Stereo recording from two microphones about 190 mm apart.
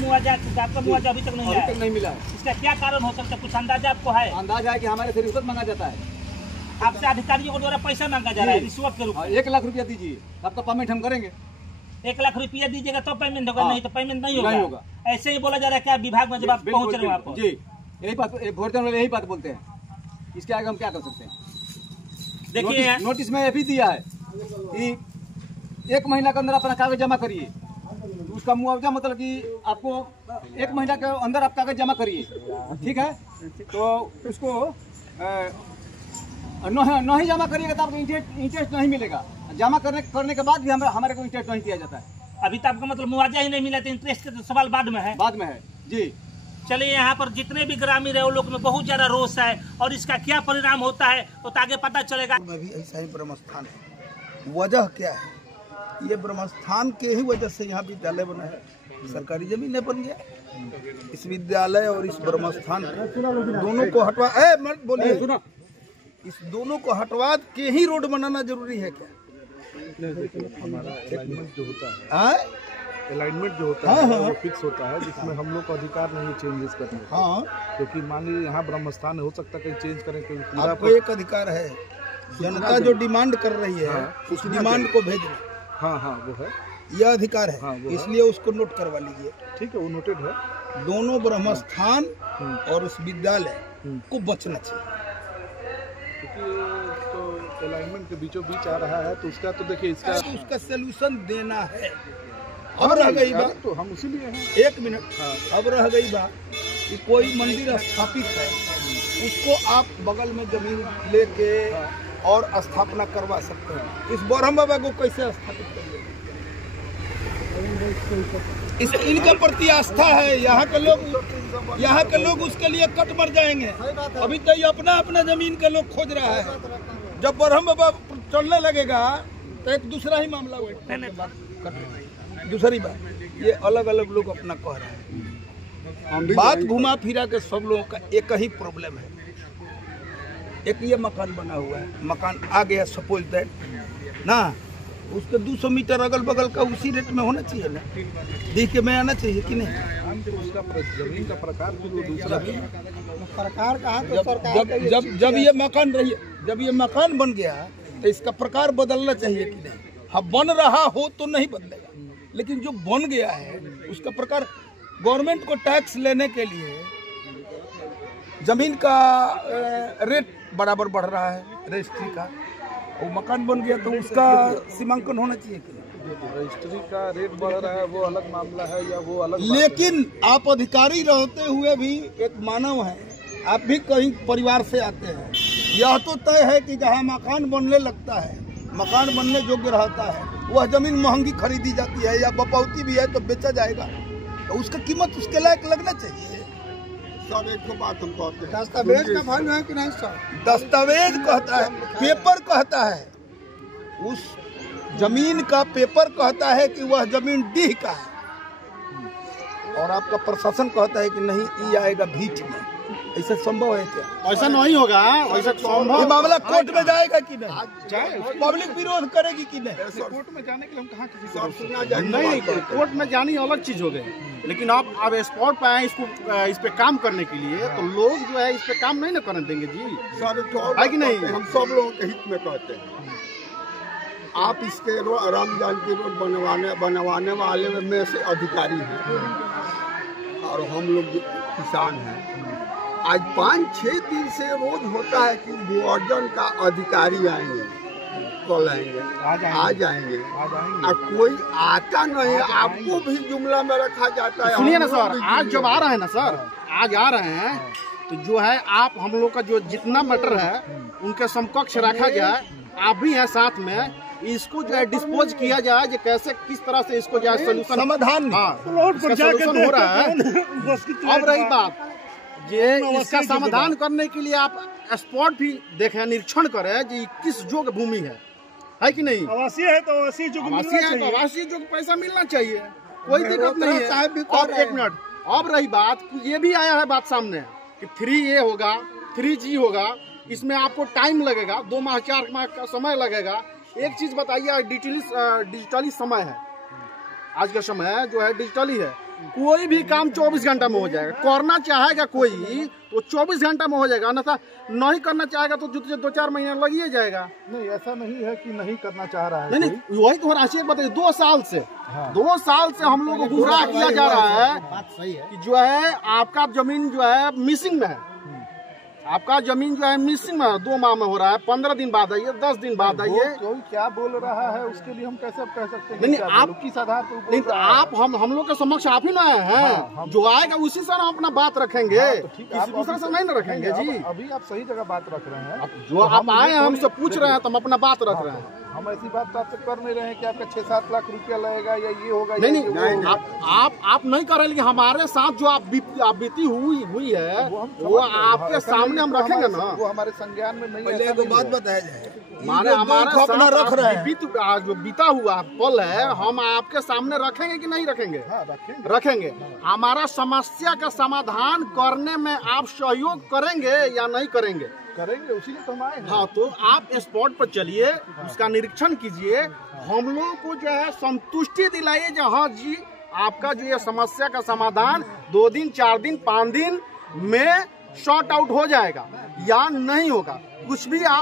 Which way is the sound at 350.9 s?
45° right (ahead or behind).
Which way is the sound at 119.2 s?
30° right (ahead or behind).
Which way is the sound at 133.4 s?
Centre (ahead or behind).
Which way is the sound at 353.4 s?
40° right (ahead or behind).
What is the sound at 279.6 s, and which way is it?
Speech, 40° right (ahead or behind).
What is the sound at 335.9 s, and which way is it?
A man's voice, 20° right (ahead or behind).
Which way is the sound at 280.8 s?
70° left (ahead or behind).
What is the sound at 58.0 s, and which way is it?
A man's voice, 40° right (ahead or behind).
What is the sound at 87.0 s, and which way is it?
Speech, 45° right (ahead or behind).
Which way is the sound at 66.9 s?
Centre (ahead or behind).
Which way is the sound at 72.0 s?
30° right (ahead or behind).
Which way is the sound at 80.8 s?
40° right (ahead or behind).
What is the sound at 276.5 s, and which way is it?
A man's voice, 25° left (ahead or behind).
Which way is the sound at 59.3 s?
15° right (ahead or behind).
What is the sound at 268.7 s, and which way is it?
Speech, 30° right (ahead or behind).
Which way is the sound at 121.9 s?
30° right (ahead or behind).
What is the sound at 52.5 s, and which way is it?
A man's voice, 20° right (ahead or behind).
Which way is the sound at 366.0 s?
40° right (ahead or behind).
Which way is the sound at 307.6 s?
20° left (ahead or behind).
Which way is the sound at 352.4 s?
25° right (ahead or behind).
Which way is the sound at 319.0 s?
5° right (ahead or behind).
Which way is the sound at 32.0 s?
25° left (ahead or behind).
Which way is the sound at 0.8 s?
20° left (ahead or behind).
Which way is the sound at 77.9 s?
25° left (ahead or behind).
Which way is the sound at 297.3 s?
10° right (ahead or behind).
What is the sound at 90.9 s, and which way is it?
A man's voice, 35° right (ahead or behind).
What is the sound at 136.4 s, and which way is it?
A man's voice, 5° left (ahead or behind).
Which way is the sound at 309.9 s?
40° right (ahead or behind).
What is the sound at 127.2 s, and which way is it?
A man's voice, 5° right (ahead or behind).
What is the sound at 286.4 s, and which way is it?
Speech, 5° left (ahead or behind).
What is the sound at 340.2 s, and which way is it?
Speech, 15° left (ahead or behind).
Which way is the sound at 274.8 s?
Centre (ahead or behind).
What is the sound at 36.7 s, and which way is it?
A man's voice, 5° right (ahead or behind).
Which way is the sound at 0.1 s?
30° left (ahead or behind).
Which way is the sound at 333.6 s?
10° right (ahead or behind).